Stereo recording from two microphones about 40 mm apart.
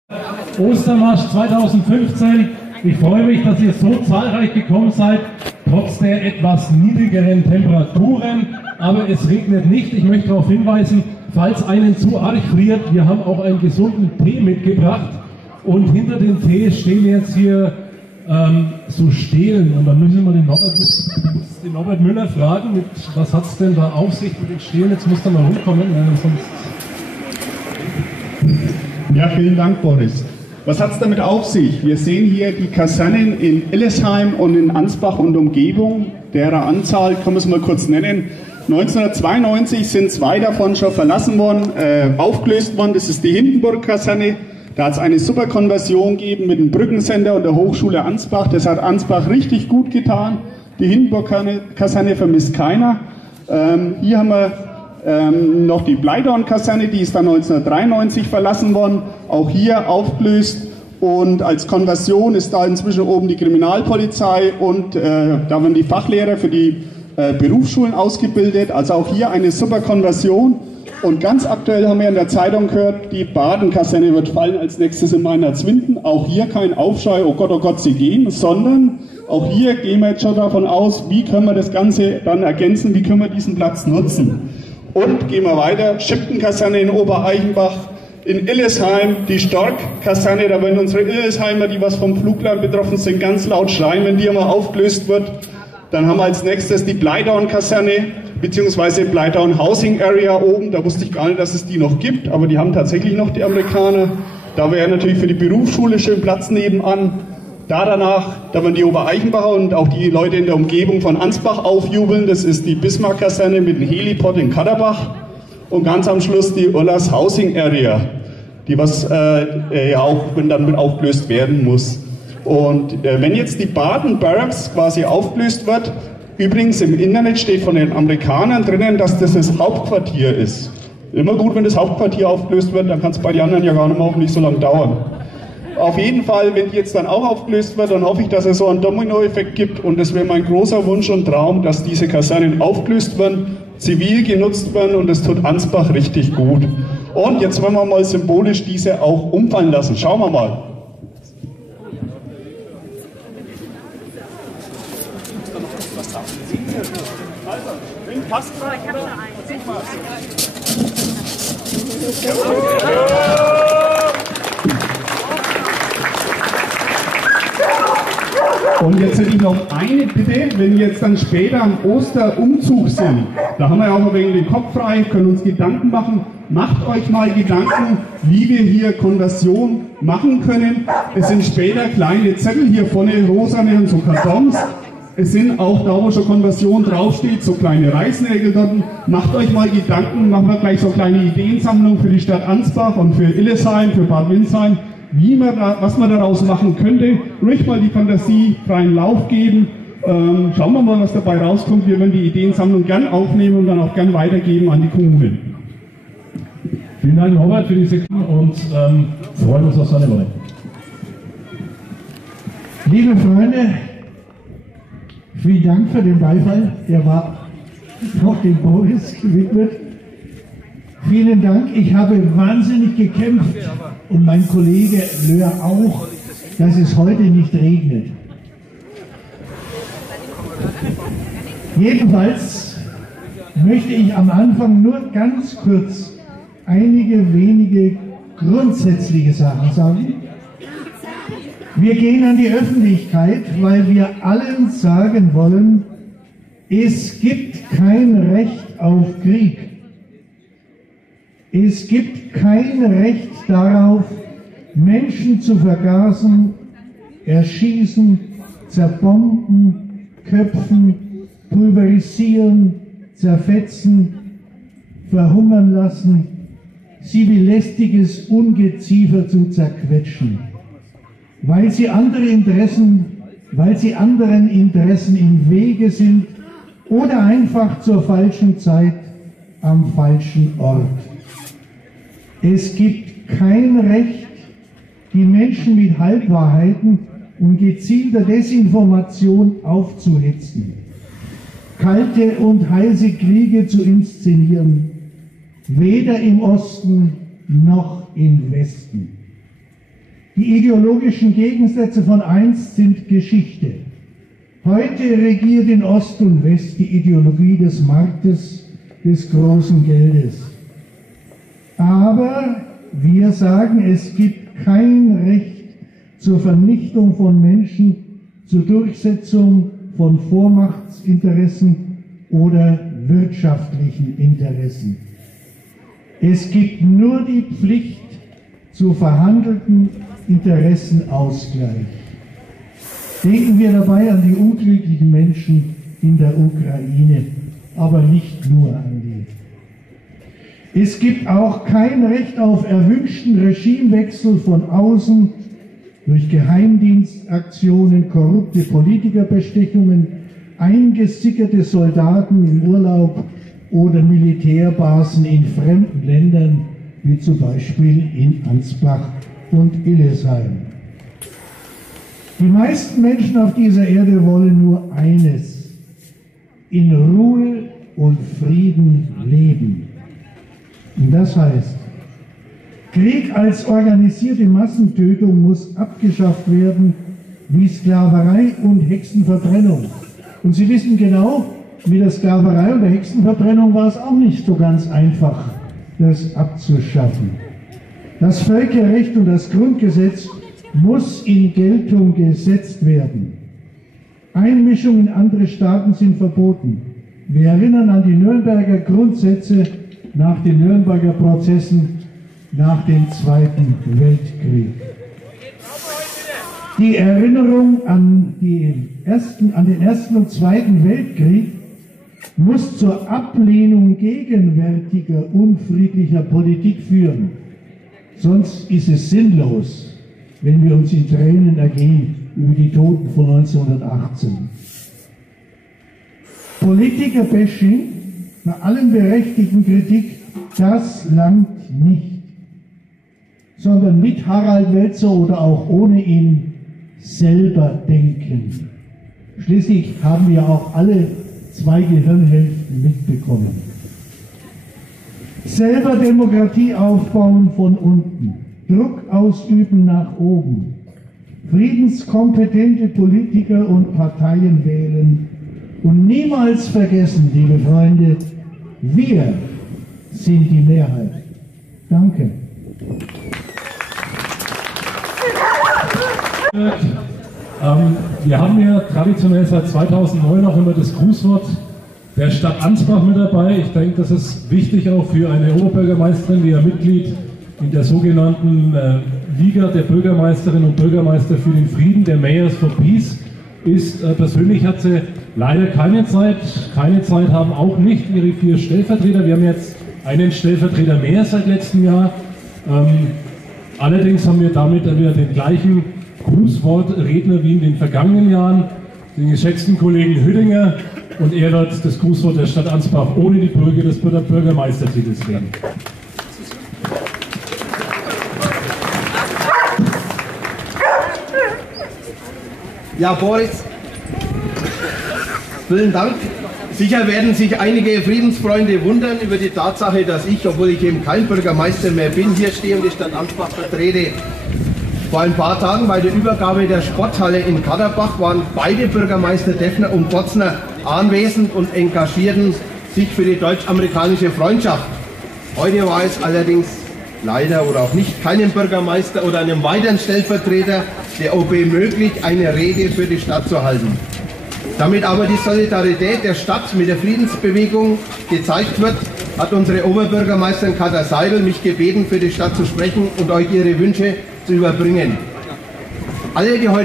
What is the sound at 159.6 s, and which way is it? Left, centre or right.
A man's voice, centre.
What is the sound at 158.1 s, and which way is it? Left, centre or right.
A man's voice, centre.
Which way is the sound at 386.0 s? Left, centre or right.
Centre.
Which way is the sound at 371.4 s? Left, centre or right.
Centre.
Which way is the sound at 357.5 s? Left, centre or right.
Centre.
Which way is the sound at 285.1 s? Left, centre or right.
Centre.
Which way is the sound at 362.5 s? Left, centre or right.
Centre.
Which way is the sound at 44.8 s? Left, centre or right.
Right.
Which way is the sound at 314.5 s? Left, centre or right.
Right.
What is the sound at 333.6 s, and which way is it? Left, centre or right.
Speech, centre.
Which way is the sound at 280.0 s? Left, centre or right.
Centre.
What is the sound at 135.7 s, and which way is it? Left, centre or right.
A man's voice, centre.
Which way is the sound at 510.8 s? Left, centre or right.
Right.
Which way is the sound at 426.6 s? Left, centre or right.
Centre.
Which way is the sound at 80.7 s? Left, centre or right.
Right.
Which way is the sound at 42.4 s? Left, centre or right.
Right.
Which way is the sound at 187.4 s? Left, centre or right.
Right.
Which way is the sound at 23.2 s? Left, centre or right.
Centre.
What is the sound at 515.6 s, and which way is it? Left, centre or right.
A man's voice, centre.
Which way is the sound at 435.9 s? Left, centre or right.
Centre.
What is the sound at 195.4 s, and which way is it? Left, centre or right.
A man's voice, centre.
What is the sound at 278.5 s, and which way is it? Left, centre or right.
Speech, right.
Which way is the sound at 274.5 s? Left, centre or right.
Centre.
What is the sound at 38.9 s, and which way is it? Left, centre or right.
A man's voice, right.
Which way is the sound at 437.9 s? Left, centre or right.
Right.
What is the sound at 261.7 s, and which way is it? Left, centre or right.
A man's voice, right.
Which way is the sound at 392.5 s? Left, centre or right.
Centre.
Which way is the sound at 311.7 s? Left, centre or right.
Centre.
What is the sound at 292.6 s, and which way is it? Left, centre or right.
Speech, right.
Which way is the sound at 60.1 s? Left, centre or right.
Centre.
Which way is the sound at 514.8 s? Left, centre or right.
Centre.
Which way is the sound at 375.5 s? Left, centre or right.
Right.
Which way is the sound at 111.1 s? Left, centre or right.
Centre.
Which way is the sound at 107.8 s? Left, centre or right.
Right.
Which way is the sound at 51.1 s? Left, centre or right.
Left.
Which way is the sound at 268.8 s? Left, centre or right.
Right.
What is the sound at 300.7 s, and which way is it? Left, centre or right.
A woman's voice, centre.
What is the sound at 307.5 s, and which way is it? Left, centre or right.
A man's voice, right.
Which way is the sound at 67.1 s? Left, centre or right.
Centre.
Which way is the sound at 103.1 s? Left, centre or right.
Centre.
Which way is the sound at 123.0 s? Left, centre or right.
Centre.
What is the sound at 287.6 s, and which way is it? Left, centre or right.
A woman's voice, centre.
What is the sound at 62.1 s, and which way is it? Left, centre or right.
A man's voice, left.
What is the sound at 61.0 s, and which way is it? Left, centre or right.
A man's voice, centre.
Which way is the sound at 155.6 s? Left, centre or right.
Centre.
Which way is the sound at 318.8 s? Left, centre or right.
Centre.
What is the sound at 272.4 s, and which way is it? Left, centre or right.
A man's voice, centre.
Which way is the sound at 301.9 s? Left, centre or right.
Centre.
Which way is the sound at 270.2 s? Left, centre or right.
Left.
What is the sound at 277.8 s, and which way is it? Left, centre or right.
A man's voice, right.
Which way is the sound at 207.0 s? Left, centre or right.
Right.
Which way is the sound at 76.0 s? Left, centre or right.
Right.